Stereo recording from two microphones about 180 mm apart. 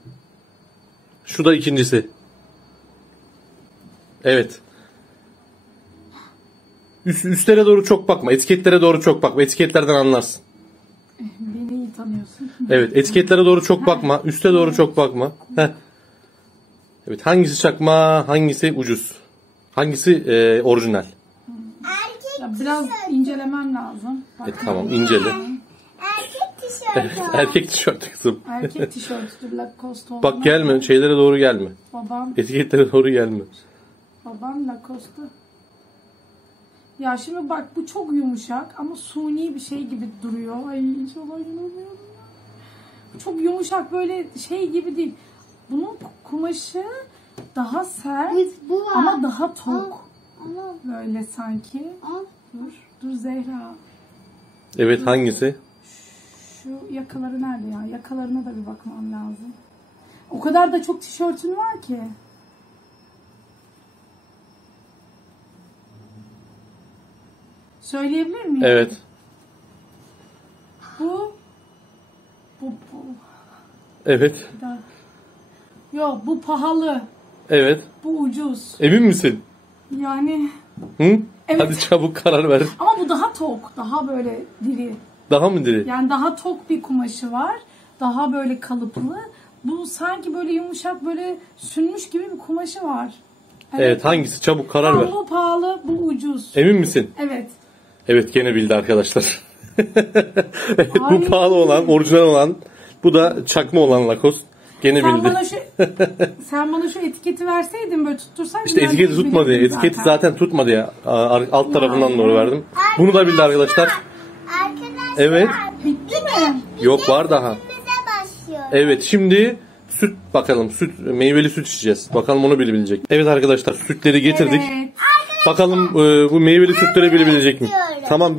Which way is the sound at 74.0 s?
10° right (ahead or behind).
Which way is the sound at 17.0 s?
5° right (ahead or behind).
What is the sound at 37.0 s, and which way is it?
A woman's voice, centre (ahead or behind).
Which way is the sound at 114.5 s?
Centre (ahead or behind).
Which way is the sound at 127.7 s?
25° right (ahead or behind).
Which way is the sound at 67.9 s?
Centre (ahead or behind).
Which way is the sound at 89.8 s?
Centre (ahead or behind).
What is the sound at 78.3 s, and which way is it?
A woman's voice, centre (ahead or behind).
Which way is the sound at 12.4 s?
Centre (ahead or behind).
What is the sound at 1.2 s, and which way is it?
A man's voice, 5° right (ahead or behind).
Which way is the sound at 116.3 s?
5° right (ahead or behind).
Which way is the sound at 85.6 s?
5° right (ahead or behind).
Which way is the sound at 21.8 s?
20° right (ahead or behind).